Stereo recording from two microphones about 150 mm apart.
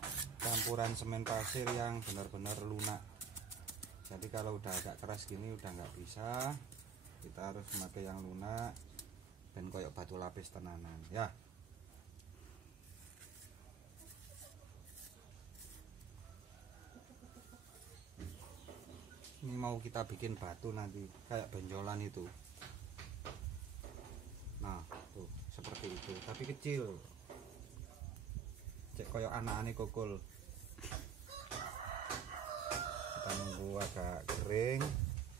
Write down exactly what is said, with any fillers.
campuran semen pasir yang benar-benar lunak. Jadi kalau udah agak keras gini udah nggak bisa, kita harus memakai yang lunak dan koyok batu lapis tenanan ya. Ini mau kita bikin batu nanti kayak benjolan itu. Nah tuh seperti itu, tapi kecil. Cek koyok anak-anak kokol. Kita nunggu agak kering,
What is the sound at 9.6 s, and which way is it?
Dishes, 25° right (ahead or behind).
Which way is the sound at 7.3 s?
25° right (ahead or behind).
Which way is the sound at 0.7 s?
20° right (ahead or behind).